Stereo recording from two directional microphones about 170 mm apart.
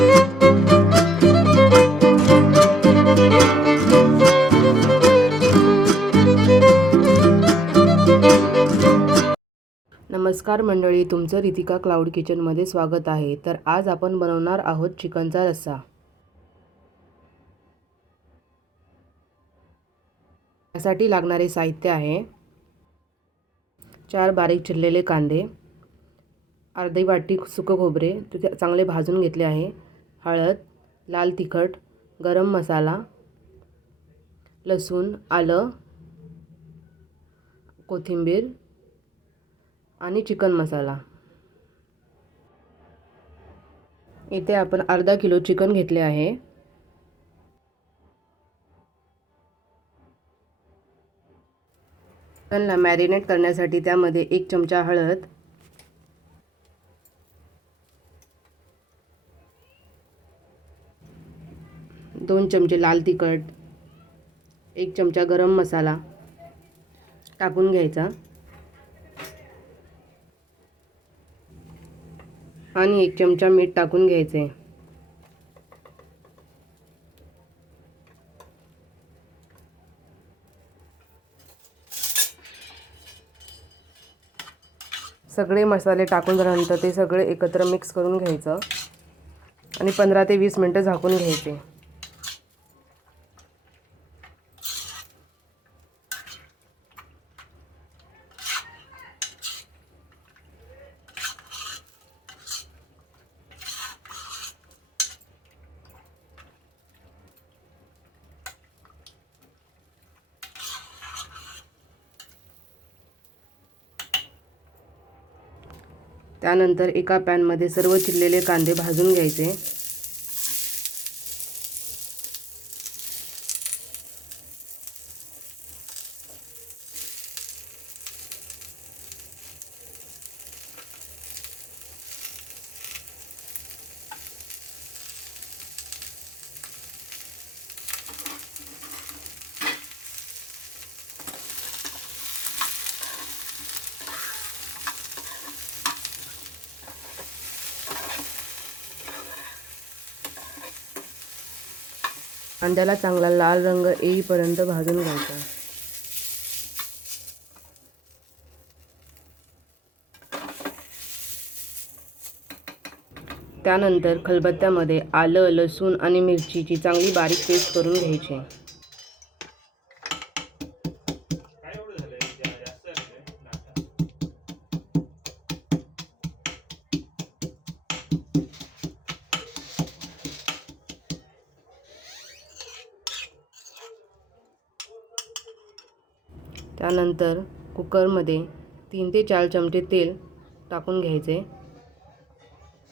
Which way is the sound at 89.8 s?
5° right (ahead or behind).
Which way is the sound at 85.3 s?
10° left (ahead or behind).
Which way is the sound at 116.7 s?
15° right (ahead or behind).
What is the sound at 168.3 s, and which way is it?
Speech, 10° right (ahead or behind).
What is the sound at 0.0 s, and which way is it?
Music, centre (ahead or behind).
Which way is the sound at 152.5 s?
25° right (ahead or behind).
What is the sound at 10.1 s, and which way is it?
Speech, 30° right (ahead or behind).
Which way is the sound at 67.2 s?
25° right (ahead or behind).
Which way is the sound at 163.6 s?
10° right (ahead or behind).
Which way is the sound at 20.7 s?
30° right (ahead or behind).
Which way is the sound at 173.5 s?
10° right (ahead or behind).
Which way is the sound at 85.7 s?
10° left (ahead or behind).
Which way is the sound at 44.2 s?
15° right (ahead or behind).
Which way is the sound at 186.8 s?
25° right (ahead or behind).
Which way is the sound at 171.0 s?
5° right (ahead or behind).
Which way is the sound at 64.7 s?
25° right (ahead or behind).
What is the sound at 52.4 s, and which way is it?
Speech, 20° right (ahead or behind).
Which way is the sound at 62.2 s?
20° right (ahead or behind).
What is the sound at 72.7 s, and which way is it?
Speech, 15° right (ahead or behind).